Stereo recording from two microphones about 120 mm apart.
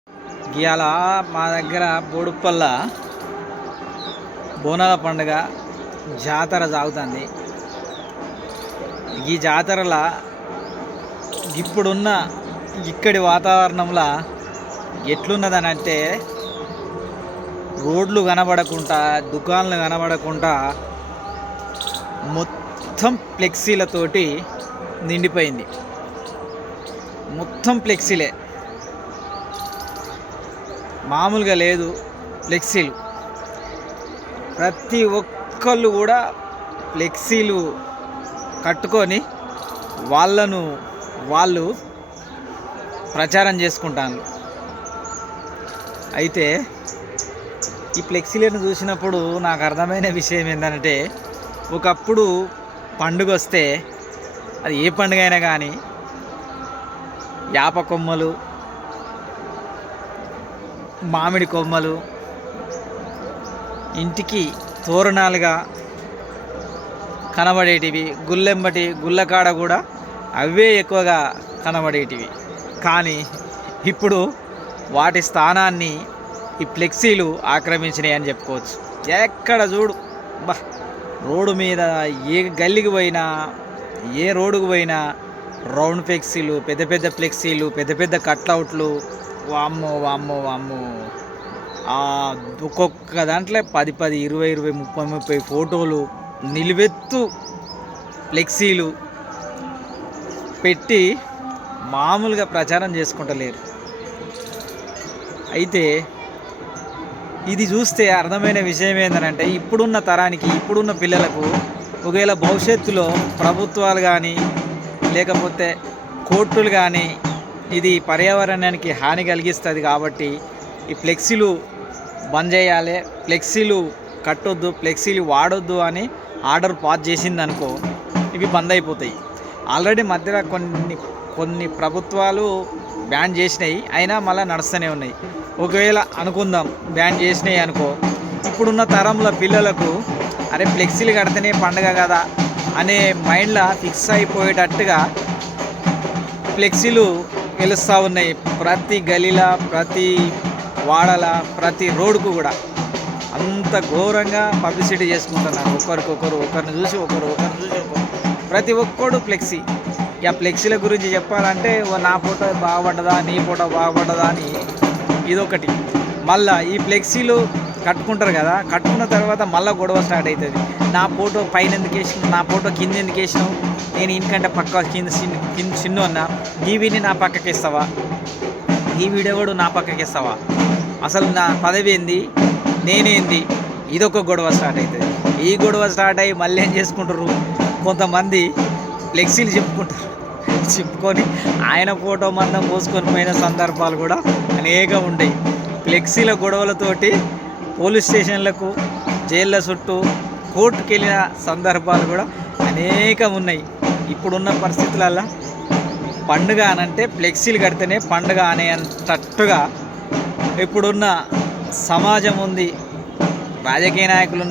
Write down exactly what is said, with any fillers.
ఇవాళ మా దగ్గర బోడుప్పల్ల బోనాల పండుగ జాతర సాగుతుంది. ఈ జాతరలో ఇప్పుడున్న ఇక్కడి వాతావరణంలో ఎట్లున్నదని అంటే రోడ్లు కనబడకుండా, దుకాణాలు కనబడకుండా మొత్తం ఫ్లెక్సీలతోటి నిండిపోయింది. మొత్తం ఫ్లెక్సీలే, మామూలుగా లేదు ఫ్లెక్సీలు. ప్రతి ఒక్కళ్ళు కూడా ఫ్లెక్సీలు కట్టుకొని వాళ్ళను వాళ్ళు ప్రచారం చేసుకుంటాను. అయితే ఈ ఫ్లెక్సీలను చూసినప్పుడు నాకు అర్థమైన విషయం ఏంటంటే, ఒకప్పుడు పండుగ వస్తే అది ఏ పండుగ అయినా కానీ యాప కొమ్మలు, మామిడి కొమ్మలు ఇంటికి తోరణాలుగా కనబడేటివి. గుల్లెంబటి గుల్లకాడ కూడా అవే ఎక్కువగా కనబడేటివి. కానీ ఇప్పుడు వాటి స్థానాన్ని ఈ ఫ్లెక్సీలు ఆక్రమించినాయి అని చెప్పుకోవచ్చు. ఎక్కడ చూడు బా, రోడ్డు మీద ఏ గల్లీకి పోయినా, ఏ రోడ్డుకు పోయినా రౌండ్ ఫ్లెక్సీలు, పెద్ద పెద్ద ఫ్లెక్సీలు, పెద్ద పెద్ద కట్అవుట్లు. వామ్మో వామ్మో వామ్మో ఒక్కొక్క దాంట్లో పది పది ఇరవై ఇరవై ముప్పై ముప్పై ఫోటోలు, నిలువెత్తు ఫ్లెక్సీలు పెట్టి మామూలుగా ప్రచారం చేసుకుంటలేరు. అయితే ఇది చూస్తే అర్థమైన విషయం ఏంటంటే, ఇప్పుడున్న తరానికి, ఇప్పుడున్న పిల్లలకు ఒకవేళ భవిష్యత్తులో ప్రభుత్వాలు కానీ లేకపోతే కోర్టులు కానీ ఇది పర్యావరణానికి హాని కలిగిస్తుంది. కాబట్టి ఈ ఫ్లెక్సీలు బంద్ చేయాలి, ఫ్లెక్సీలు కట్టొద్దు, ఫ్లెక్సీలు వాడొద్దు అని ఆర్డర్ పాస్ చేసిందనుకో ఇవి బంద్ అయిపోతాయి. ఆల్రెడీ మధ్యలో కొన్ని కొన్ని ప్రభుత్వాలు బ్యాన్ చేసినాయి, అయినా మళ్ళీ నడుస్తూనే ఉన్నాయి. ఒకవేళ అనుకుందాం బ్యాన్ చేసినాయి అనుకో, ఇప్పుడున్న తరంలో పిల్లలకు అరే ఫ్లెక్సీలు కడితేనే పండుగ కదా అనే మైండ్లో ఫిక్స్ అయిపోయేటట్టుగా ఫ్లెక్సీలు వెలుస్తూ ఉన్నాయి. ప్రతి గలీల, ప్రతి వాడల, ప్రతి రోడ్డుకు కూడా అంత ఘోరంగా పబ్లిసిటీ చేసుకుంటున్నారు. ఒకరికొకరు, ఒకరిని చూసి ఒకరు, ఒకరిని చూసి ఒకరు, ప్రతి ఒక్కడు ఫ్లెక్సీ. ఇక ఫ్లెక్సీల గురించి చెప్పాలంటే నా ఫోటో బాగుపడ్డదా, నీ ఫోటో బాగుపడ్డదా అని ఇదొకటి. మళ్ళీ ఈ ఫ్లెక్సీలు కట్టుకుంటారు కదా, కట్టుకున్న తర్వాత మళ్ళీ గొడవ స్టార్ట్ అవుతుంది. నా ఫోటో పైన ఎందుకు వేసినావు, నా ఫోటో కింద ఎందుకు వేసినావు, నేను ఇంకంటే పక్క కింద కింద చిన్న ఉన్నా, ఈ వీడిని నా పక్కకి ఇస్తావా, ఈ వీడియో కూడా నా పక్కకి ఇస్తావా, అసలు నా పదవి ఏంది, నేనేంది, ఇదొక గొడవ స్టార్ట్ అవుతుంది. ఈ గొడవ స్టార్ట్ అయ్యి మళ్ళీ ఏం చేసుకుంటారు, కొంతమంది ఫ్లెక్సీలు చెప్పుకుంటారు. చెప్పుకొని ఆయన ఫోటో మందం పోసుకొని పోయిన సందర్భాలు కూడా అనేకం ఉంటాయి. ఫ్లెక్సీల గొడవలతోటి పోలీస్ స్టేషన్లకు, జైళ్ళ చుట్టూ, కోర్టుకు వెళ్ళిన సందర్భాలు కూడా అనేకం ఉన్నాయి. ఇప్పుడున్న పరిస్థితులలో పండుగ అనంటే ఫ్లెక్సీలు కడితేనే పండుగ అనేటట్టుగా ఇప్పుడున్న సమాజం ఉంది. రాజకీయ నాయకులు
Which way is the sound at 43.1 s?
10° left (ahead or behind).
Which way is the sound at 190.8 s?
15° left (ahead or behind).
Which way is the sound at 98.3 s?
15° left (ahead or behind).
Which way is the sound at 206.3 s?
15° left (ahead or behind).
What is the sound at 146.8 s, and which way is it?
Speech, 15° left (ahead or behind).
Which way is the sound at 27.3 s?
10° left (ahead or behind).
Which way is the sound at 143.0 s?
10° left (ahead or behind).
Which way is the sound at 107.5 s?
15° left (ahead or behind).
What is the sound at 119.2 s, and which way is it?
A man's voice, 10° left (ahead or behind).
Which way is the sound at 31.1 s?
15° left (ahead or behind).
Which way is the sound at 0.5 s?
15° left (ahead or behind).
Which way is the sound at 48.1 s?
25° left (ahead or behind).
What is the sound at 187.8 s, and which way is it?
Speech, 15° left (ahead or behind).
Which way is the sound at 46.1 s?
20° left (ahead or behind).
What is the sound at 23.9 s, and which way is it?
Speech, 15° left (ahead or behind).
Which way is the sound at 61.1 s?
15° left (ahead or behind).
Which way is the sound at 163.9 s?
20° left (ahead or behind).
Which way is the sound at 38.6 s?
15° left (ahead or behind).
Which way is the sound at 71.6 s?
10° left (ahead or behind).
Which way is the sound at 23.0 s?
10° left (ahead or behind).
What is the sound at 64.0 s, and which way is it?
A man's voice, 10° left (ahead or behind).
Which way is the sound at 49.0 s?
15° left (ahead or behind).